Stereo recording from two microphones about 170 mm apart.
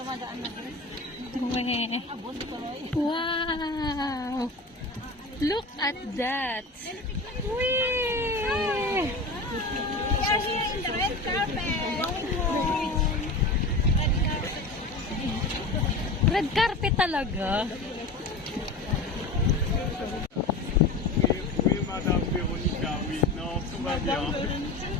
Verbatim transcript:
Wow! Look at that! Whee! We are here in the red carpet. Red carpet talaga. Oui, Madame Véronica, oui, non, tout va bien.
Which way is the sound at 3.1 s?
30° left (ahead or behind).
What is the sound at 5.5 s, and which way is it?
Speech, 20° left (ahead or behind).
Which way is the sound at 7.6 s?
15° right (ahead or behind).